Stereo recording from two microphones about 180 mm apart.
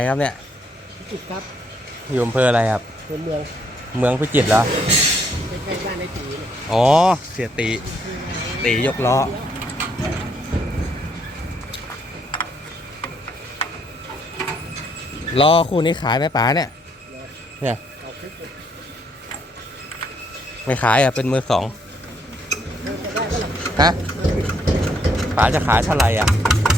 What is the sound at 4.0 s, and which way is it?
Speech, 10° right (ahead or behind).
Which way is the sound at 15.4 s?
30° left (ahead or behind).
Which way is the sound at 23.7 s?
25° right (ahead or behind).